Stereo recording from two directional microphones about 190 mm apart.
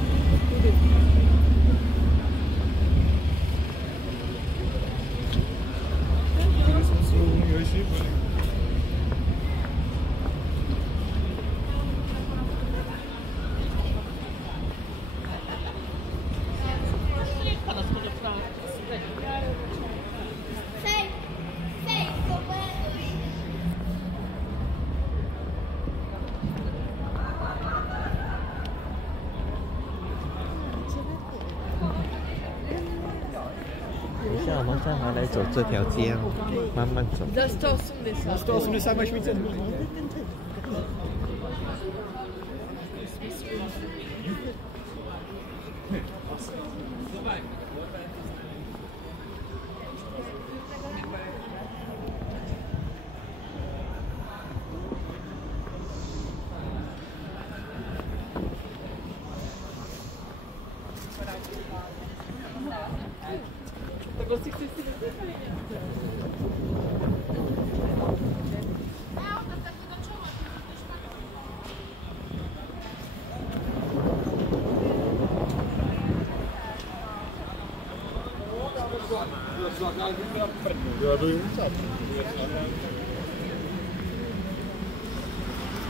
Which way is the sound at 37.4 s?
55° left (ahead or behind).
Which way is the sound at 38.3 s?
40° left (ahead or behind).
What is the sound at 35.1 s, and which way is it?
Speech, 15° left (ahead or behind).